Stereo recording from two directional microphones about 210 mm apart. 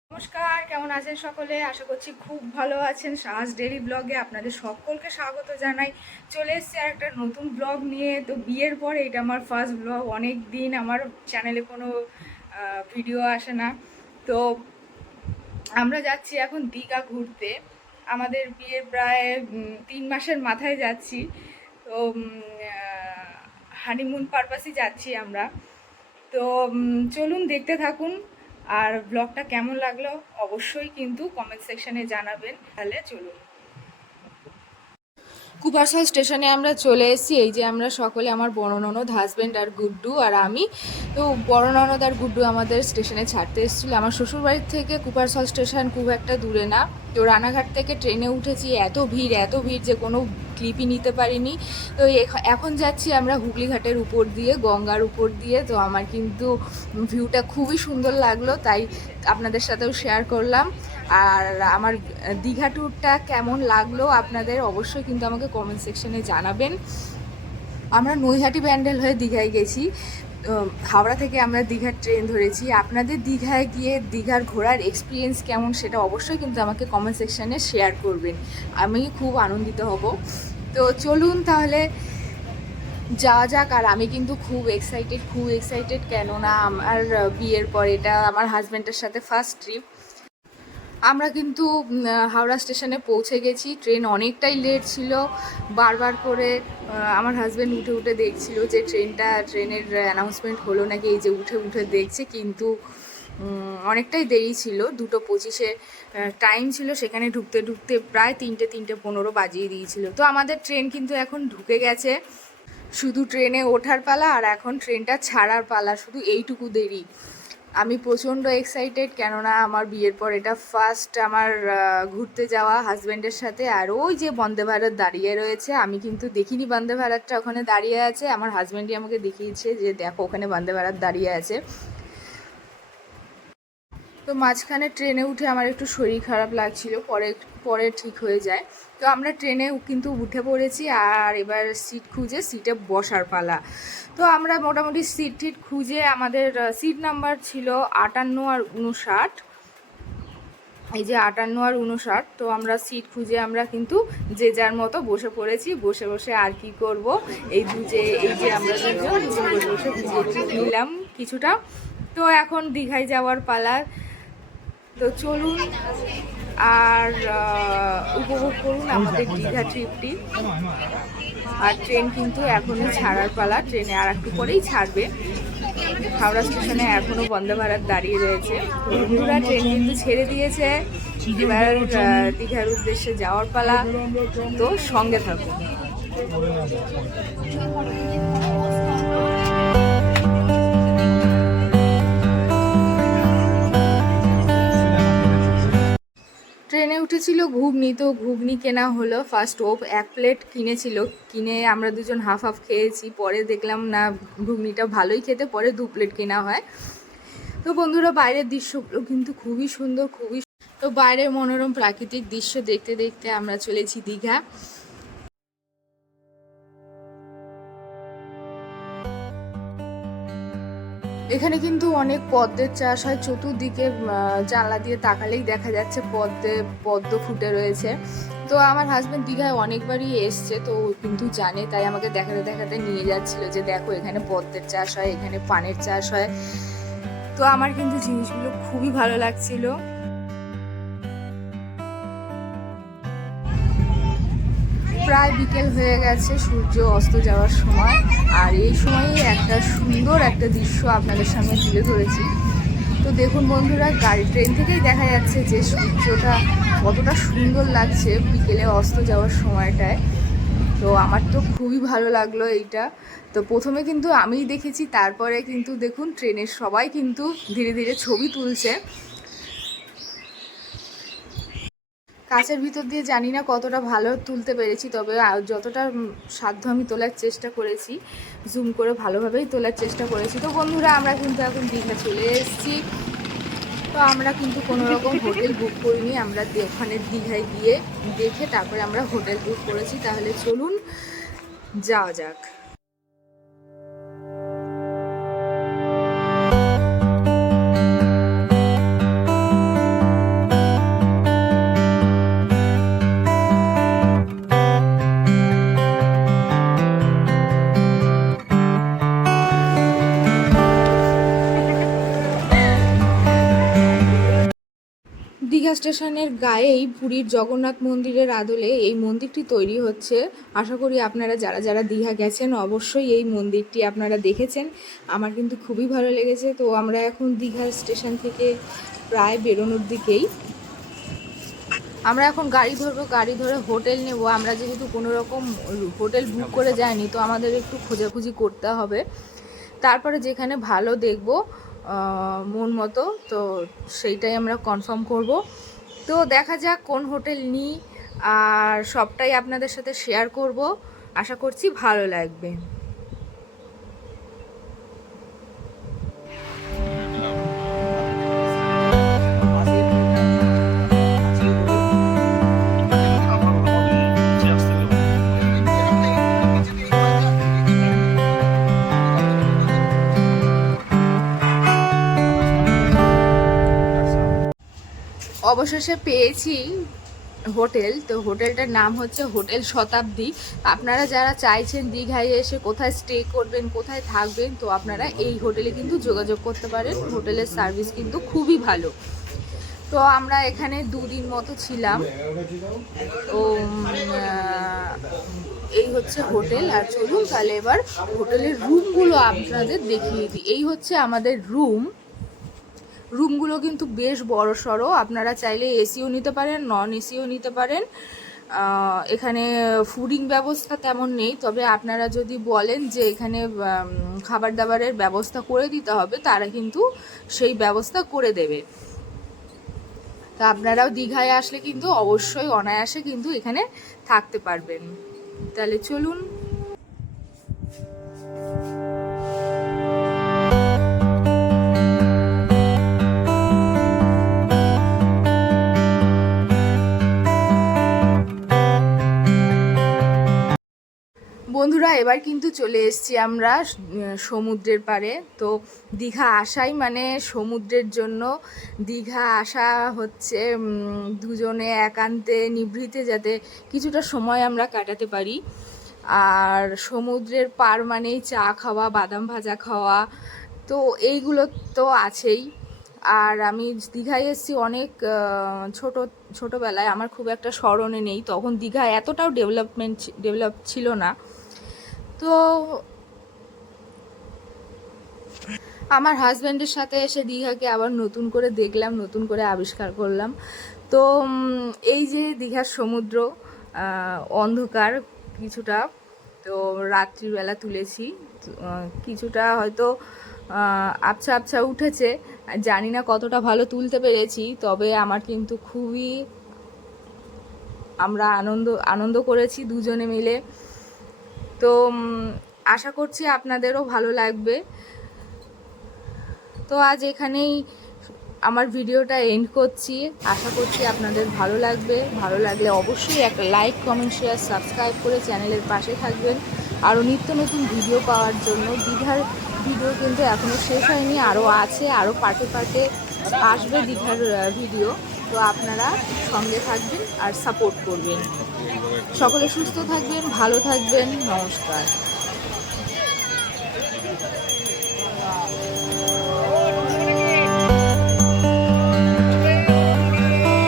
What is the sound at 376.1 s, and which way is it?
A woman's voice, 20° left (ahead or behind).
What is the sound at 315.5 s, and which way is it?
A woman's voice, 25° left (ahead or behind).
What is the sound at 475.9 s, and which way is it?
A woman's voice, 20° left (ahead or behind).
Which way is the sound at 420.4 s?
20° left (ahead or behind).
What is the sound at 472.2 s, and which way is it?
A woman's voice, 20° left (ahead or behind).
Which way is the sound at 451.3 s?
15° left (ahead or behind).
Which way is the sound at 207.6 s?
15° left (ahead or behind).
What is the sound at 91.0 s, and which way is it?
A woman's voice, 20° left (ahead or behind).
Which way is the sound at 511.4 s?
15° left (ahead or behind).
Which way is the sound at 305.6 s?
Centre (ahead or behind).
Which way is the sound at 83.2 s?
20° left (ahead or behind).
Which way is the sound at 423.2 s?
15° left (ahead or behind).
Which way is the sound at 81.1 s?
20° left (ahead or behind).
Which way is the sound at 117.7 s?
20° left (ahead or behind).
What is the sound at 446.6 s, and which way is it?
A woman's voice, 15° left (ahead or behind).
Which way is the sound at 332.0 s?
20° left (ahead or behind).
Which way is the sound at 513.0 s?
30° left (ahead or behind).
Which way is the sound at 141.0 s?
10° left (ahead or behind).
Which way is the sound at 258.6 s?
15° left (ahead or behind).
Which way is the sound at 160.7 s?
10° left (ahead or behind).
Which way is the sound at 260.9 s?
15° left (ahead or behind).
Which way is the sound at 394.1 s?
20° left (ahead or behind).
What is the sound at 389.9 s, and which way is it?
Speech, 20° left (ahead or behind).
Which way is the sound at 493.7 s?
20° left (ahead or behind).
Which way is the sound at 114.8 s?
Centre (ahead or behind).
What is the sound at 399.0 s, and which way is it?
Speech, 25° left (ahead or behind).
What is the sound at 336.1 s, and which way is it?
A woman's voice, 20° left (ahead or behind).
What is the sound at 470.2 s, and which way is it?
A woman's voice, 20° left (ahead or behind).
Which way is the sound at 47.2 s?
25° left (ahead or behind).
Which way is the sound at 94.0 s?
20° left (ahead or behind).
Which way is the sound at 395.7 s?
25° left (ahead or behind).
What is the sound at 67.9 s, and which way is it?
A woman's voice, 25° left (ahead or behind).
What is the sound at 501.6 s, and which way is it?
Speech, 10° left (ahead or behind).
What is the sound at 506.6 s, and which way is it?
Speech, 20° left (ahead or behind).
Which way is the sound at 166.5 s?
15° left (ahead or behind).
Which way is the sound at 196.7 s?
20° left (ahead or behind).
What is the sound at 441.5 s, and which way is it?
A woman's voice, 15° left (ahead or behind).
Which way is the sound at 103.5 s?
10° left (ahead or behind).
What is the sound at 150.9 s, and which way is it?
A woman's voice, 10° left (ahead or behind).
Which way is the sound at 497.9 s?
15° left (ahead or behind).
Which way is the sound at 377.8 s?
20° left (ahead or behind).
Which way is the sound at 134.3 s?
15° left (ahead or behind).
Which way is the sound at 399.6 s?
20° left (ahead or behind).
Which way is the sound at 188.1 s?
Centre (ahead or behind).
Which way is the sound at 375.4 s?
20° left (ahead or behind).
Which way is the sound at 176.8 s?
10° left (ahead or behind).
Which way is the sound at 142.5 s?
15° left (ahead or behind).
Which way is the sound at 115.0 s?
15° left (ahead or behind).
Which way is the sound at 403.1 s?
10° left (ahead or behind).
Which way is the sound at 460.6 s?
20° left (ahead or behind).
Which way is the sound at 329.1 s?
25° left (ahead or behind).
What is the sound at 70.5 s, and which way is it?
A woman's voice, 20° left (ahead or behind).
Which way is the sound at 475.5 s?
5° left (ahead or behind).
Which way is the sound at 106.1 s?
10° left (ahead or behind).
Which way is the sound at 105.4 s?
Centre (ahead or behind).